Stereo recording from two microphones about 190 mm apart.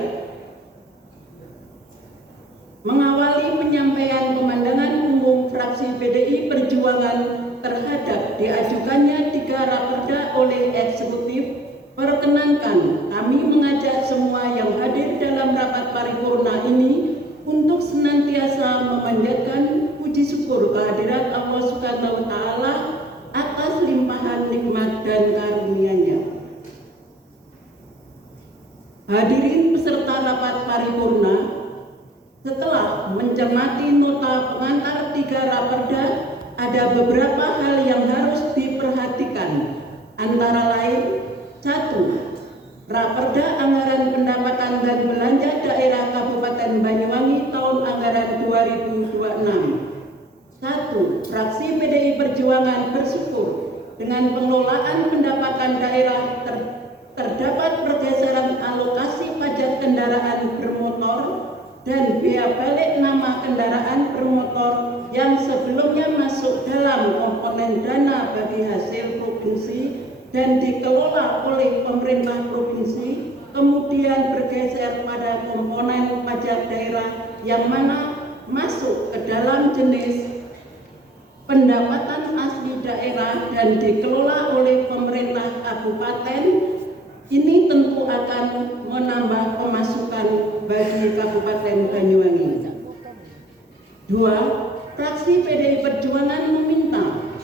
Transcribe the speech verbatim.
Mengawali penyampaian pemandangan umum fraksi P D I Perjuangan terhadap diajukannya tiga raperda oleh eksekutif, perkenankan kami mengajak semua yang hadir dalam rapat paripurna ini untuk senantiasa memanjatkan puji syukur kehadirat Allah Subhanahu wa Ta'ala atas limpahan nikmat dan karunia-Nya. Hadirin peserta rapat paripurna, setelah mencermati nota pengantar tiga raperda, ada beberapa hal yang harus diperhatikan. Antara lain, satu, Raperda Anggaran Pendapatan dan Belanja Daerah Kabupaten Banyuwangi tahun anggaran dua ribu dua puluh enam. Satu, fraksi P D I Perjuangan bersyukur dengan pengelolaan pendapatan daerah ter, terdapat pergeseran alokasi pajak kendaraan bermotor dan biaya balik nama kendaraan bermotor yang sebelumnya masuk dalam komponen dana bagi hasil produksi dan dikelola oleh pemerintah provinsi, kemudian bergeser pada komponen pajak daerah yang mana masuk ke dalam jenis pendapatan asli daerah dan dikelola oleh pemerintah kabupaten. Ini tentu akan menambah pemasukan bagi Kabupaten Banyuwangi. Dua, fraksi P D I Perjuangan meminta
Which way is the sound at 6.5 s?
60° right (ahead or behind).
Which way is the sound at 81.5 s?
60° right (ahead or behind).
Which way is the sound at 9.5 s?
60° right (ahead or behind).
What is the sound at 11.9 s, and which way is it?
A woman's voice, 60° right (ahead or behind).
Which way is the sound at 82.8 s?
60° right (ahead or behind).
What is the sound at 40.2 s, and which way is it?
Speech, 60° right (ahead or behind).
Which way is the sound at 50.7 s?
60° right (ahead or behind).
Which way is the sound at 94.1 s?
60° right (ahead or behind).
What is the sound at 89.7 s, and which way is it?
A woman's voice, 60° right (ahead or behind).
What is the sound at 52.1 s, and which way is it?
Speech, 60° right (ahead or behind).